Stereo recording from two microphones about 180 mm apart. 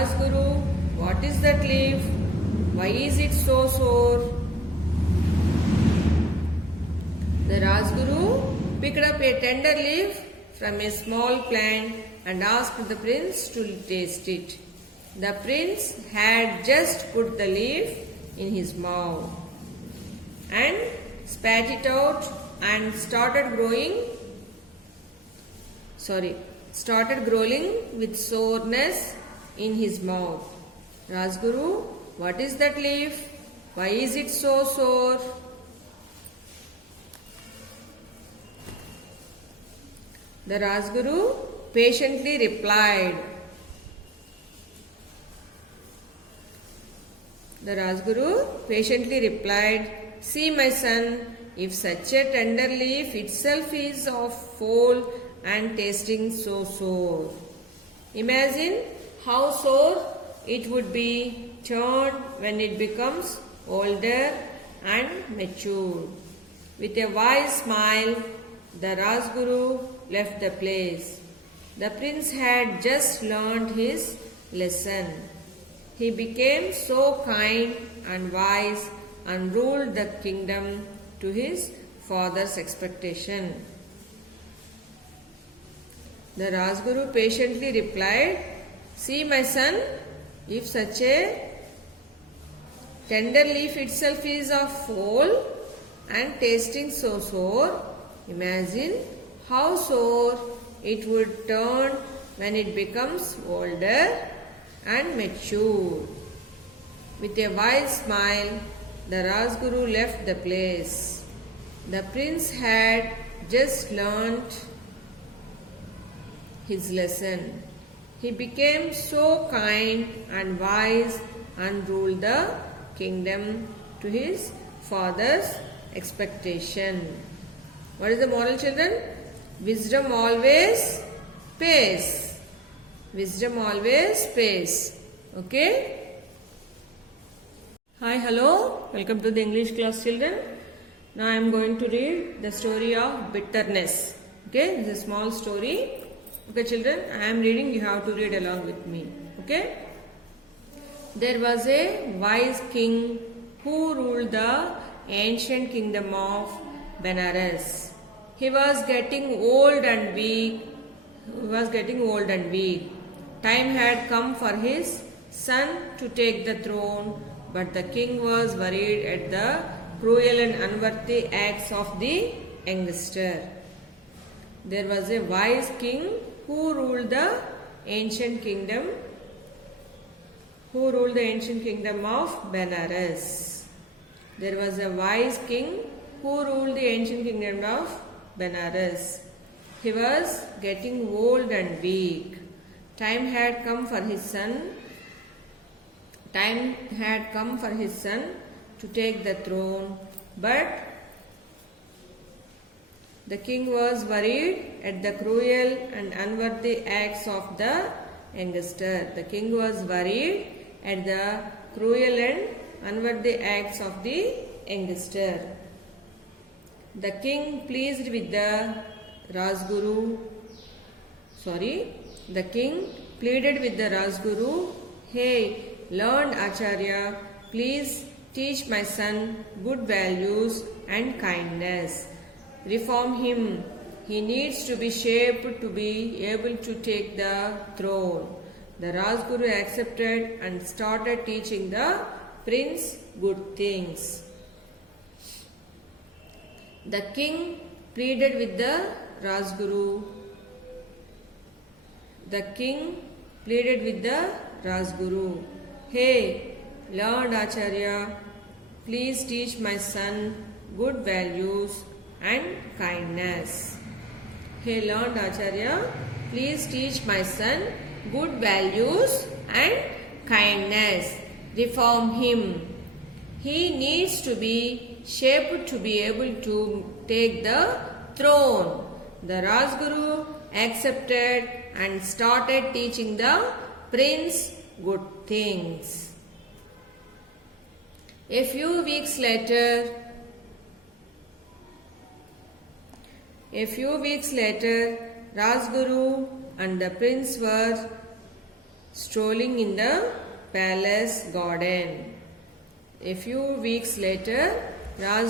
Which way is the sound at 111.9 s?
60° right (ahead or behind).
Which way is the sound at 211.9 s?
55° right (ahead or behind).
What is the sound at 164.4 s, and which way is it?
Speech, 65° right (ahead or behind).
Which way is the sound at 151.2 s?
60° right (ahead or behind).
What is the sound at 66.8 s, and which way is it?
A woman's voice, 55° right (ahead or behind).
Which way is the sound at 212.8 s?
60° right (ahead or behind).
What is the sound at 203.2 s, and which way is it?
A woman's voice, 55° right (ahead or behind).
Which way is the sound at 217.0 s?
55° right (ahead or behind).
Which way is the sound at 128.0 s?
55° right (ahead or behind).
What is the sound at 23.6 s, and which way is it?
A woman's voice, 60° right (ahead or behind).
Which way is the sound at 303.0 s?
55° right (ahead or behind).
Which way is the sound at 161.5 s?
65° right (ahead or behind).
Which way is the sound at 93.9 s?
55° right (ahead or behind).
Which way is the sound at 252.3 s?
55° right (ahead or behind).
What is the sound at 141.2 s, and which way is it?
A woman's voice, 55° right (ahead or behind).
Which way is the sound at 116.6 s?
60° right (ahead or behind).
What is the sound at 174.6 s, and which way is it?
Speech, 60° right (ahead or behind).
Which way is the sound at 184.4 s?
60° right (ahead or behind).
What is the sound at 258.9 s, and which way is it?
A woman's voice, 55° right (ahead or behind).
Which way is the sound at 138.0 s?
65° right (ahead or behind).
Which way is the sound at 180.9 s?
60° right (ahead or behind).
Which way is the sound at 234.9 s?
55° right (ahead or behind).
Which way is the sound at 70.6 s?
55° right (ahead or behind).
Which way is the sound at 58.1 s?
60° right (ahead or behind).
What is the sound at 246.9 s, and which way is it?
A man's voice, 55° right (ahead or behind).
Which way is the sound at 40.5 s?
55° right (ahead or behind).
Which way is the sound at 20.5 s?
55° right (ahead or behind).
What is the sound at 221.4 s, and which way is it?
A woman's voice, 55° right (ahead or behind).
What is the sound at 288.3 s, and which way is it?
A woman's voice, 55° right (ahead or behind).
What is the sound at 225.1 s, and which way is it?
A woman's voice, 55° right (ahead or behind).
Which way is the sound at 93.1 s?
55° right (ahead or behind).